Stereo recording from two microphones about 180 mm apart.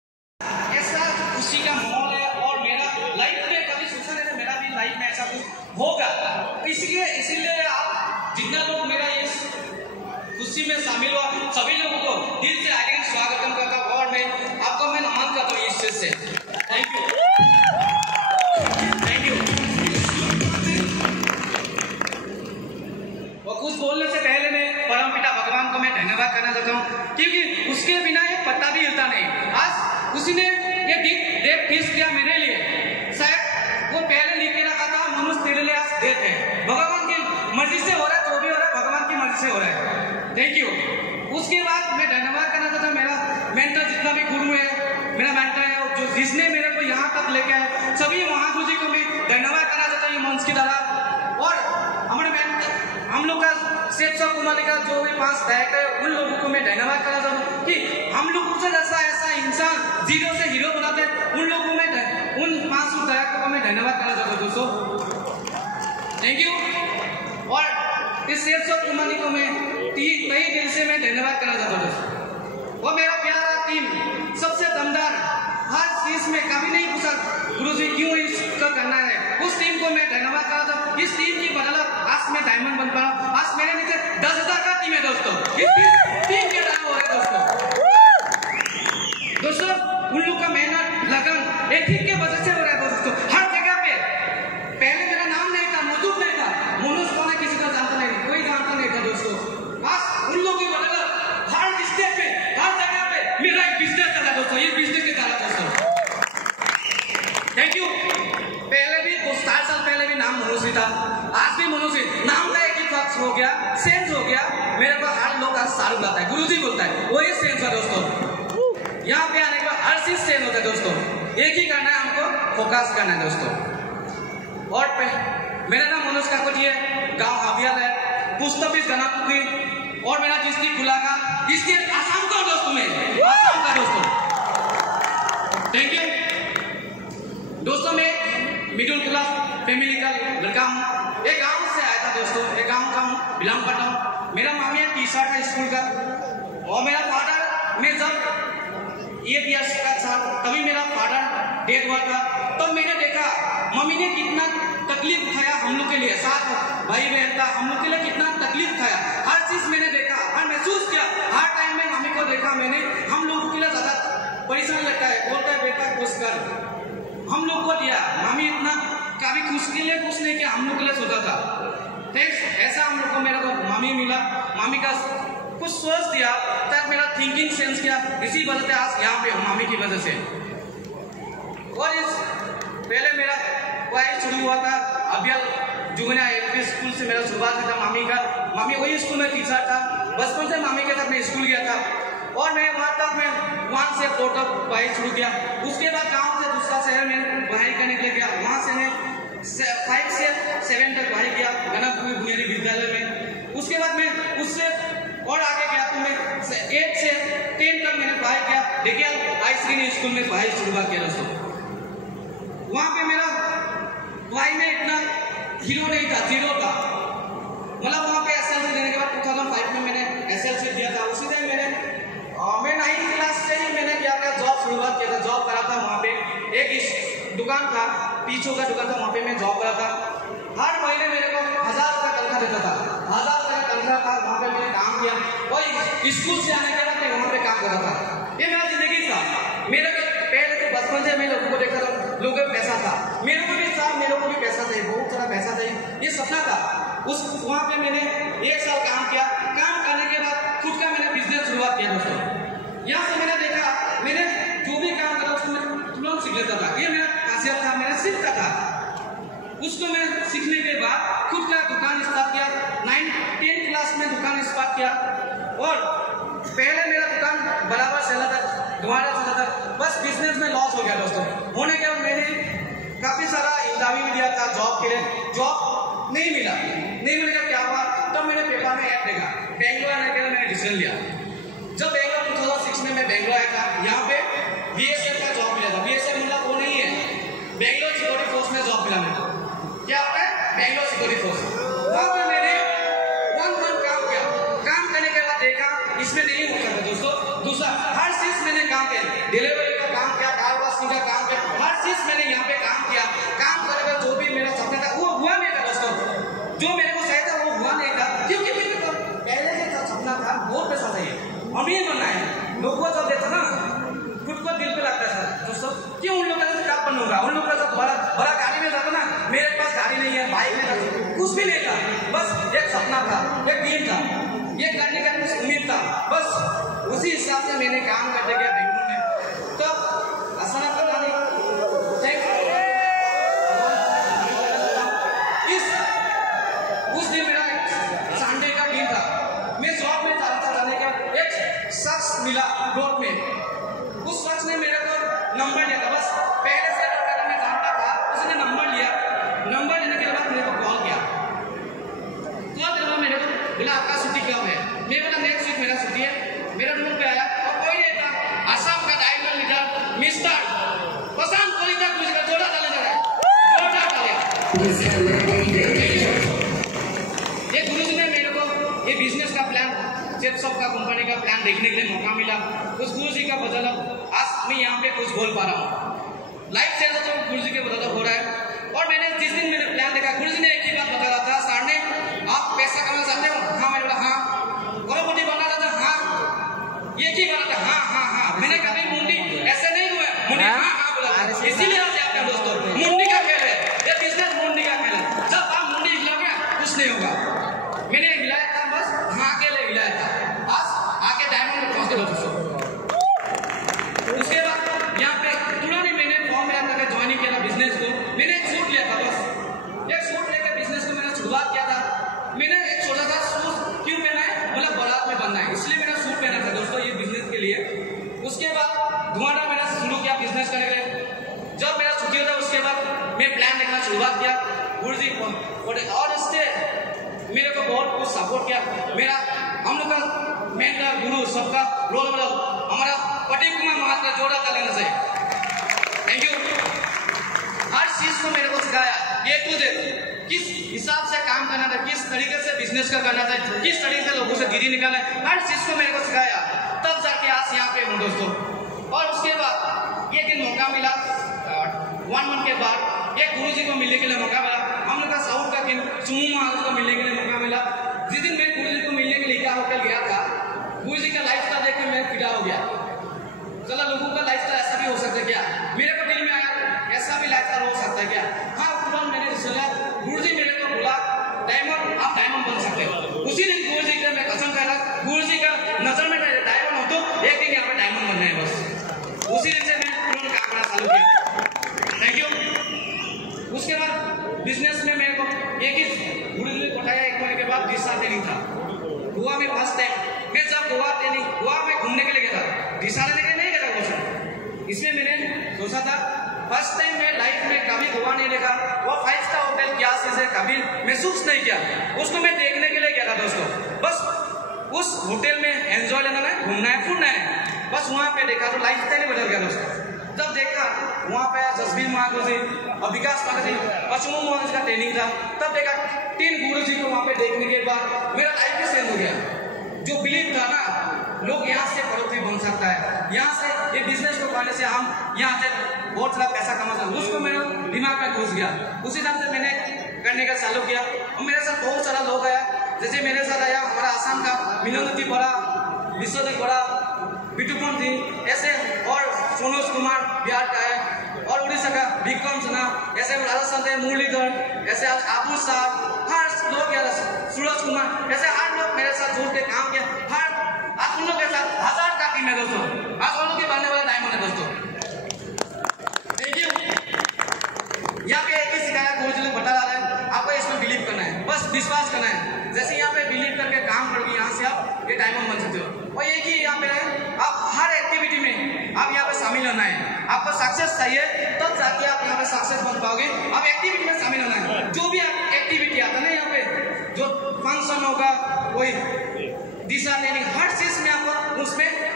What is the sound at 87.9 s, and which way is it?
Crowd, 65° right (ahead or behind).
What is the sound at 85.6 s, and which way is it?
Speech, 65° right (ahead or behind).